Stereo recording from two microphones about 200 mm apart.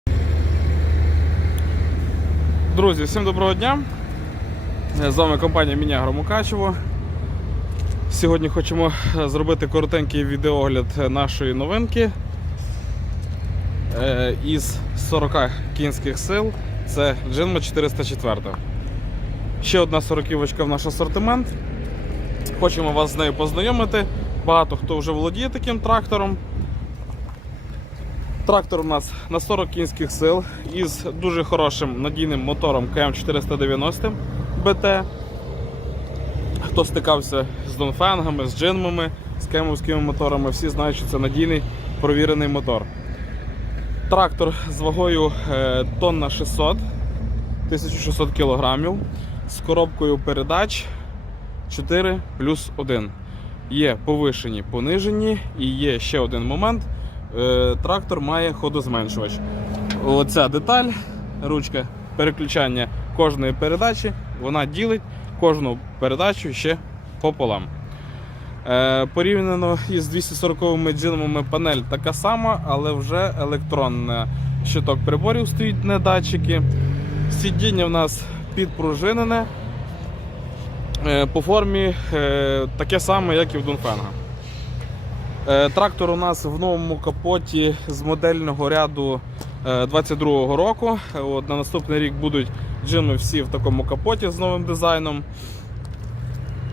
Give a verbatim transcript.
Друзі, всім доброго дня! З вами компанія Міні-Агро Мукачево. Сьогодні хочемо зробити коротенький відеоогляд нашої новинки із сорока кінських сил. Це Джинма чотириста чотири. Ще одна сороківочка в наш асортимент. Хочемо вас з нею познайомити. Багато хто вже володіє таким трактором. Трактор у нас на сорок кінських сил із дуже хорошим надійним мотором К М чотириста дев'яносто Б Т. Хто стикався з Донфенгами, з Джинмами, з кемовськими моторами, всі знають, що це надійний, провірений мотор. Трактор з вагою тонна шістсот, тисяча шістсот кілограмів, з коробкою передач чотири плюс один. Є повишені, понижені і є ще один момент. Трактор має ходозменшувач. Оця деталь, ручка переключання кожної передачі, вона ділить кожну передачу ще пополам. Порівняно із двісті сороковими джинмами панель така сама, але вже електронна. Щиток приборів стоїть, не датчики. Сидіння в нас підпружинене. По формі таке саме, як і в Донфенга. Трактор у нас в новому капоті з модельного ряду двадцять другого року. От, на наступний рік будуть джинми всі в такому капоті з новим дизайном.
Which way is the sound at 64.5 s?
Centre (ahead or behind).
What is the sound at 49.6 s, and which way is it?
Speech, 30° left (ahead or behind).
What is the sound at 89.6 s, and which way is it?
Speech, 5° left (ahead or behind).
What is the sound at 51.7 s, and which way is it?
Speech, 15° left (ahead or behind).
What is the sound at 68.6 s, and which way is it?
Speech, centre (ahead or behind).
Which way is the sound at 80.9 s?
Centre (ahead or behind).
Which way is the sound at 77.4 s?
5° left (ahead or behind).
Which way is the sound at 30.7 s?
Centre (ahead or behind).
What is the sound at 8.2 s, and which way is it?
Speech, 5° right (ahead or behind).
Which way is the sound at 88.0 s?
15° right (ahead or behind).